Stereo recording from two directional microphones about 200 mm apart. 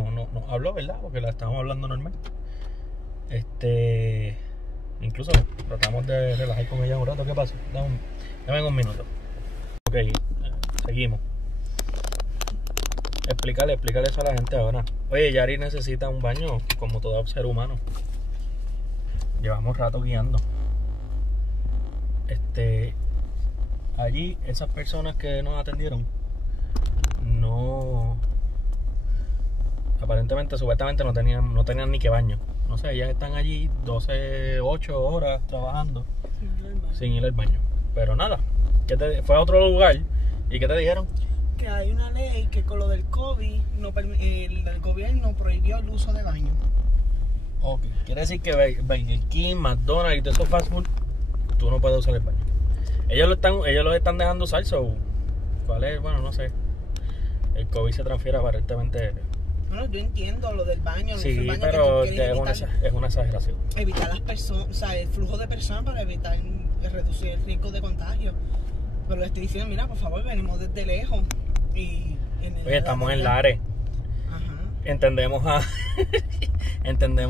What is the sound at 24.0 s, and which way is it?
Speech, 15° left (ahead or behind).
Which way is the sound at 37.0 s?
5° left (ahead or behind).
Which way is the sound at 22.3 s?
10° left (ahead or behind).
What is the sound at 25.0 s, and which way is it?
Speech, centre (ahead or behind).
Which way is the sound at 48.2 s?
10° left (ahead or behind).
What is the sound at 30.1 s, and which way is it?
Speech, 5° left (ahead or behind).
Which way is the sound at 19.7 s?
15° left (ahead or behind).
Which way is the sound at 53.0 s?
5° left (ahead or behind).